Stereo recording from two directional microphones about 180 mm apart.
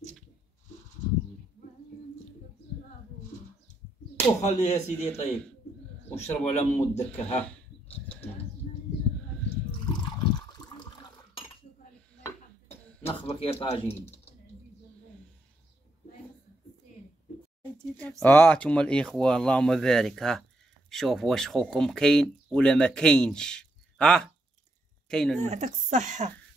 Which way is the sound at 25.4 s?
40° right (ahead or behind).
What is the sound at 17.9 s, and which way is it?
Speech, 10° left (ahead or behind).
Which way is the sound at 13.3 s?
30° left (ahead or behind).